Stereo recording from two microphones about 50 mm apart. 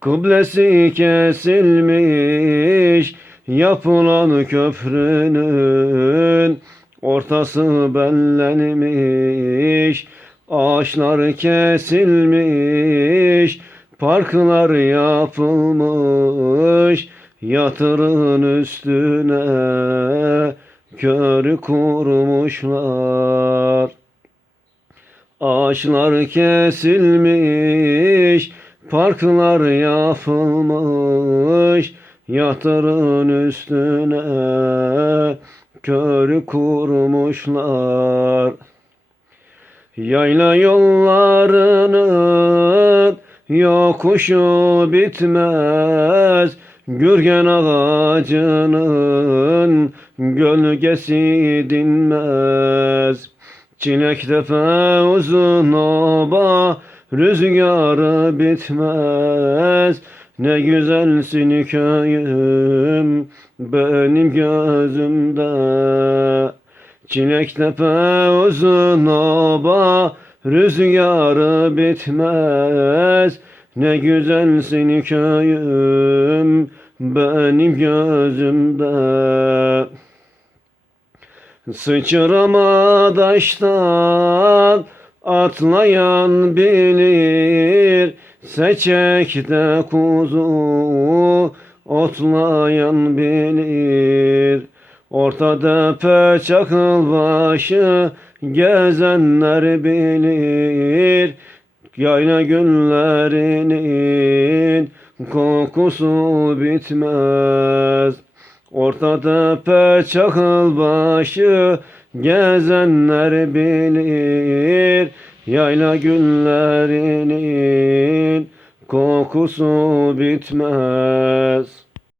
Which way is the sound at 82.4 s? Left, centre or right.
Right.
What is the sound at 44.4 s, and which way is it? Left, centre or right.
Speech, right.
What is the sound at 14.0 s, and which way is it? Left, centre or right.
Speech, right.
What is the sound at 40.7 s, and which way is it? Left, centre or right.
Mantra, right.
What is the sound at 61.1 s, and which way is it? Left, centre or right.
Speech, right.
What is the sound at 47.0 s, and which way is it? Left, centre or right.
Mantra, right.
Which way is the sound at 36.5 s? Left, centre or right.
Right.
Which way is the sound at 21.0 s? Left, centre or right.
Right.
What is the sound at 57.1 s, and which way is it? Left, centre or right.
Mantra, right.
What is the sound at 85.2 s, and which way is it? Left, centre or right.
Speech, right.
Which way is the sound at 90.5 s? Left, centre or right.
Right.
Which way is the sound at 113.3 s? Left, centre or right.
Right.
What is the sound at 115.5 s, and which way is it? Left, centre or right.
Mantra, right.